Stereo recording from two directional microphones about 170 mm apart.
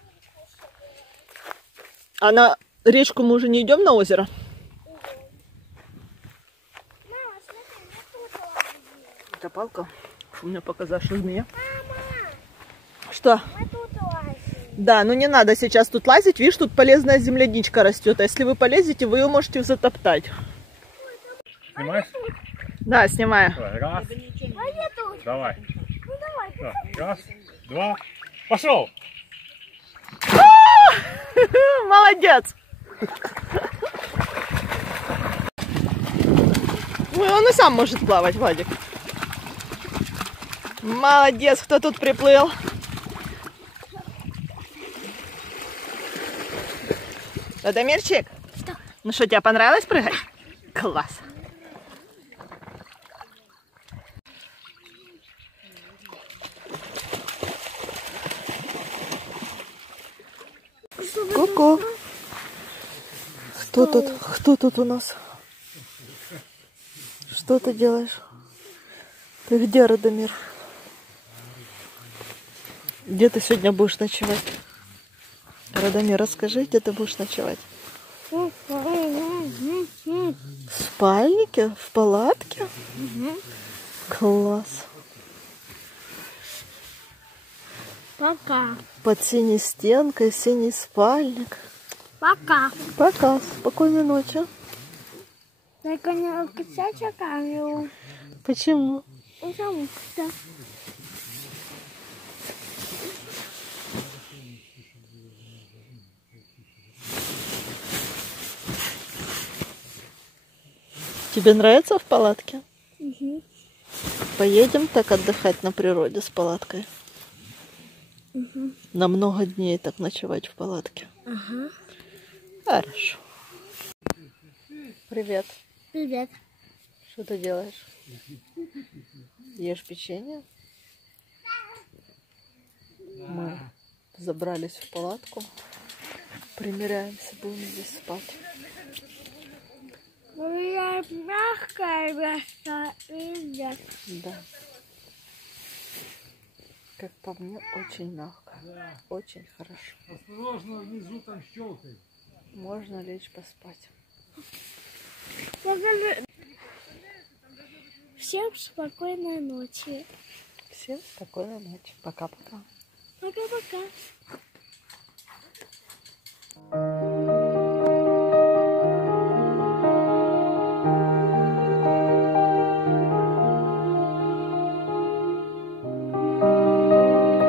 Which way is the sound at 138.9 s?
40° right (ahead or behind).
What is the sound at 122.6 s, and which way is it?
Speech, 5° right (ahead or behind).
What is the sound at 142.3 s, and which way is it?
Child singing, 30° right (ahead or behind).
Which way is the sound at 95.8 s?
5° left (ahead or behind).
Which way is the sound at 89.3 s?
10° right (ahead or behind).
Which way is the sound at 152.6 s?
10° left (ahead or behind).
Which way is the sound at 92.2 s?
Centre (ahead or behind).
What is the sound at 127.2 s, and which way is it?
Speech, 5° left (ahead or behind).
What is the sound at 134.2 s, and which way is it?
Speech, 5° right (ahead or behind).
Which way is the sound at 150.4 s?
40° left (ahead or behind).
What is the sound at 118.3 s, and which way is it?
Speech, 25° right (ahead or behind).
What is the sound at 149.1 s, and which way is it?
Speech, 5° right (ahead or behind).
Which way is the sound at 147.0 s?
5° right (ahead or behind).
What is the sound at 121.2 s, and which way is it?
Speech, 20° right (ahead or behind).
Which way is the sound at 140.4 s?
35° right (ahead or behind).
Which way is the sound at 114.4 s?
10° right (ahead or behind).